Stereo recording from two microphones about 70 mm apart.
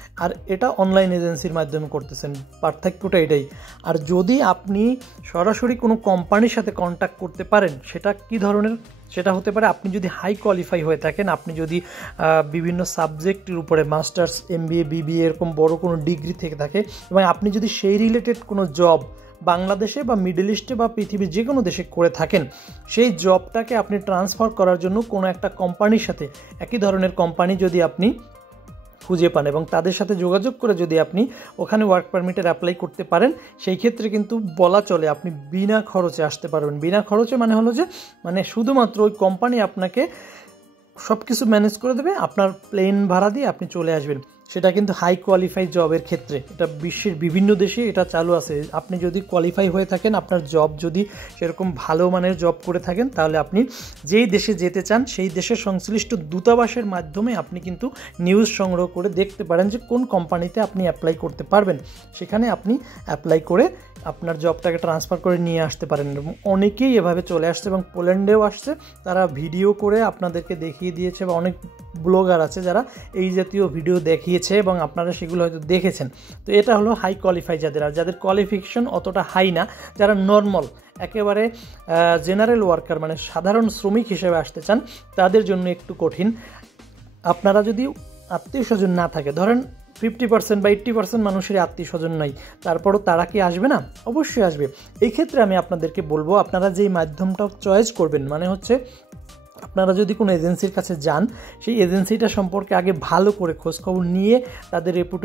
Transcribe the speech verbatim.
আর এটা অনলাইন এজেন্সির মাধ্যমে করতেছেন, পার্থক্যটা এটাই। আর যদি আপনি সরাসরি কোনো কোম্পানির সাথে কন্ট্যাক্ট করতে পারেন, সেটা কি ধরনের? সেটা হতে পারে আপনি যদি হাই কোয়ালিফাই হয়ে থাকেন, আপনি যদি বিভিন্ন সাবজেক্টের উপরে মাস্টার্স, এমবিএ, বিবিএ এরকম বড় কোনো ডিগ্রি থেকে থাকে, এবং আপনি যদি সেই রিলেটেড কোনো জব বাংলাদেশে বা মিডল ইস্টে বা পৃথিবীর যে কোনো দেশে করে থাকেন, সেই জবটাকে আপনি ট্রান্সফার করার জন্য কোনো একটা কোম্পানির সাথে, একই ধরনের কোম্পানি যদি আপনি খুঁজে পান এবং তাদের সাথে যোগাযোগ করে যদি আপনি ওখানে ওয়ার্ক পারমিটের অ্যাপ্লাই করতে পারেন, সেই ক্ষেত্রে কিন্তু বলা চলে আপনি বিনা খরচে আসতে পারবেন। বিনা খরচে মানে হলো যে মানে শুধুমাত্র ওই কোম্পানি আপনাকে সব কিছু ম্যানেজ করে দেবে, আপনার প্লেন ভাড়া দিয়ে আপনি চলে আসবেন। সেটা কিন্তু হাই কোয়ালিফাই জবের ক্ষেত্রে, এটা বিশ্বের বিভিন্ন দেশে এটা চালু আছে। আপনি যদি কোয়ালিফাই হয়ে থাকেন, আপনার জব যদি সেরকম ভালো মানের জব করে থাকেন, তাহলে আপনি যেই দেশে যেতে চান সেই দেশের সংশ্লিষ্ট দূতাবাসের মাধ্যমে আপনি কিন্তু নিউজ সংগ্রহ করে দেখতে পারেন যে কোন কোম্পানিতে আপনি অ্যাপ্লাই করতে পারবেন। সেখানে আপনি অ্যাপ্লাই করে আপনার জবটাকে ট্রান্সফার করে নিয়ে আসতে পারেন। এবং অনেকেই এভাবে চলে আসছে এবং পোল্যান্ডেও আসছে, তারা ভিডিও করে আপনাদেরকে দেখিয়ে দিয়েছে, বা অনেক ব্লগার আছে যারা এই জাতীয় ভিডিও দেখিয়েছে এবং আপনারা সেগুলো হয়তো দেখেছেন। তো এটা হলো হাই কোয়ালিফাই যাদের, আর যাদের কোয়ালিফিকেশন অতটা হাই না, যারা নর্মাল একেবারে জেনারেল ওয়ার্কার মানে সাধারণ শ্রমিক হিসেবে আসতে চান, তাদের জন্য একটু কঠিন। আপনারা যদি আত্মীয় স্বজন না থাকে, ধরেন ফিফটি পার্সেন্ট বা এইট্টি পার্সেন্ট মানুষের আত্মীয় স্বজন নাই, তারপরও তারা কি আসবে না? অবশ্যই আসবে। এই ক্ষেত্রে আমি আপনাদেরকে বলবো, আপনারা যেই মাধ্যমটা চয়েস করবেন, মানে হচ্ছে আপনারা যদি কোনো এজেন্সির কাছে যান, সেই এজেন্সিটা সম্পর্কে আগে ভালো করে খোঁজখবর নিয়ে তাদের রেপুটেশন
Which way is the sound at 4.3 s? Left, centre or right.
Right.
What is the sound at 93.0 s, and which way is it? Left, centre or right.
Speech, right.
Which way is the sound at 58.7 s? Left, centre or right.
Right.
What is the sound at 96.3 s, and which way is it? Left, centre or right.
Speech, right.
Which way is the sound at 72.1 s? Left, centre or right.
Right.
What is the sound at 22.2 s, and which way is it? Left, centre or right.
Speech, right.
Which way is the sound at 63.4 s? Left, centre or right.
Right.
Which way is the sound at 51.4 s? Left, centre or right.
Right.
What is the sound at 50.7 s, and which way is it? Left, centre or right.
Speech, right.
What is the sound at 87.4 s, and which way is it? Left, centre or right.
Speech, right.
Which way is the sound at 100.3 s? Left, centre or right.
Right.